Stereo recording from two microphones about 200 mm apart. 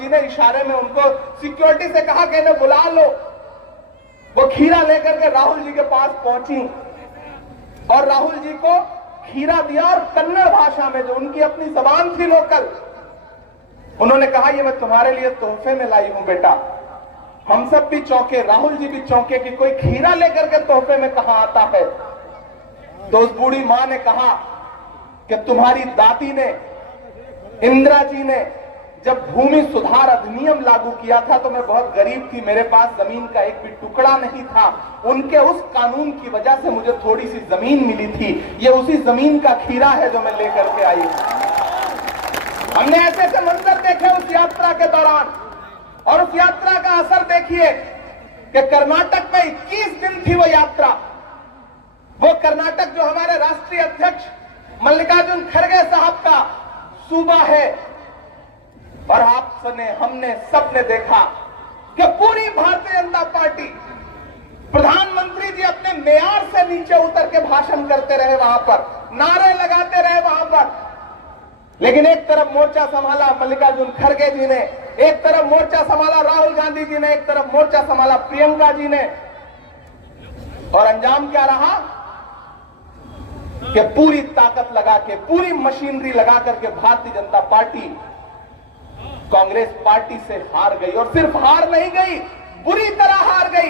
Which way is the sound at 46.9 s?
50° left (ahead or behind).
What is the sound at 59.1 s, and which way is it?
A man's voice, 45° left (ahead or behind).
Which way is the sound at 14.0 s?
45° left (ahead or behind).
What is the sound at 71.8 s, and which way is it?
A man's voice, 45° left (ahead or behind).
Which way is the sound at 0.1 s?
45° left (ahead or behind).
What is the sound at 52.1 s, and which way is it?
A man's voice, 50° left (ahead or behind).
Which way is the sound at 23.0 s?
50° left (ahead or behind).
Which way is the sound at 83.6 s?
50° left (ahead or behind).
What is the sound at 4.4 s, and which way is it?
A man's voice, 45° left (ahead or behind).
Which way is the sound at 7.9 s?
50° left (ahead or behind).